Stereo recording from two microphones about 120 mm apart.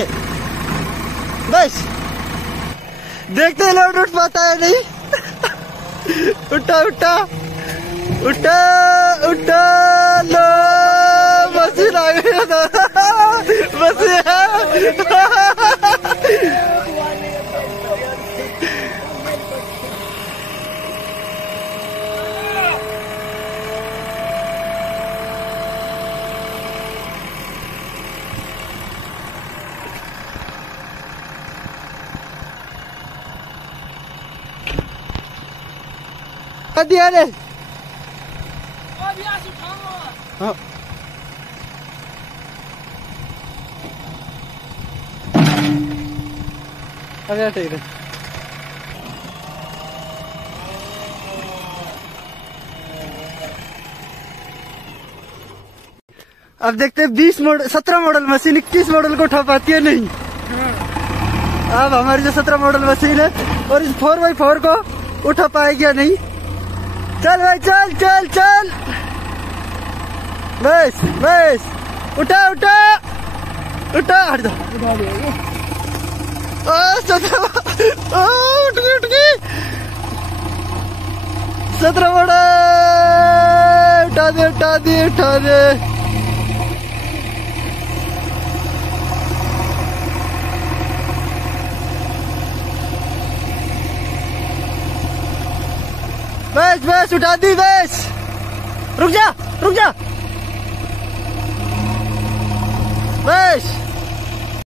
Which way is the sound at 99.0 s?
Centre (ahead or behind).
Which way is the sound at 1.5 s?
Centre (ahead or behind).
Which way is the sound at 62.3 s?
20° right (ahead or behind).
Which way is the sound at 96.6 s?
5° left (ahead or behind).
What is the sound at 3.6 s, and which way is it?
Speech, 25° right (ahead or behind).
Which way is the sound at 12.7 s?
20° right (ahead or behind).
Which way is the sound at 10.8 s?
5° right (ahead or behind).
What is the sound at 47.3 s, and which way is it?
Speech, centre (ahead or behind).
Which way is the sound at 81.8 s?
Centre (ahead or behind).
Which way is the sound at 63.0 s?
30° right (ahead or behind).